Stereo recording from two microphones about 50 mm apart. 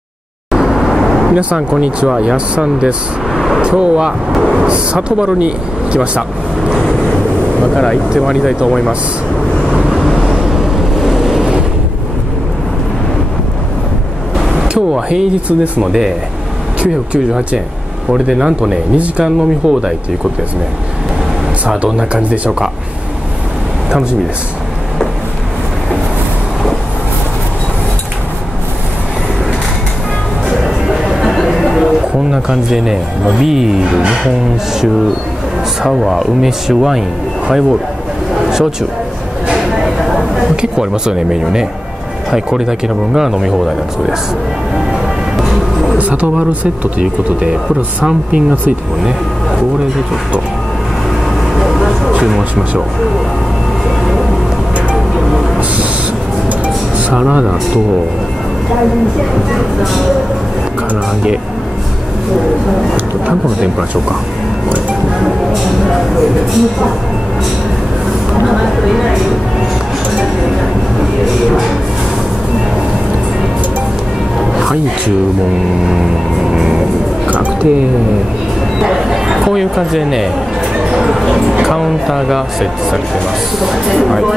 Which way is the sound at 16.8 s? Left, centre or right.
Centre.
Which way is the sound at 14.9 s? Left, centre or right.
Centre.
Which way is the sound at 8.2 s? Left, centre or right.
Centre.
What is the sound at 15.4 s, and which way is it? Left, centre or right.
Speech, right.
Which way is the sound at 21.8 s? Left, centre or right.
Right.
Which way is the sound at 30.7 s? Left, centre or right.
Centre.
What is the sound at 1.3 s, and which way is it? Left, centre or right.
Speech, right.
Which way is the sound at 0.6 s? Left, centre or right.
Centre.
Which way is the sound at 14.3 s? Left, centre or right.
Centre.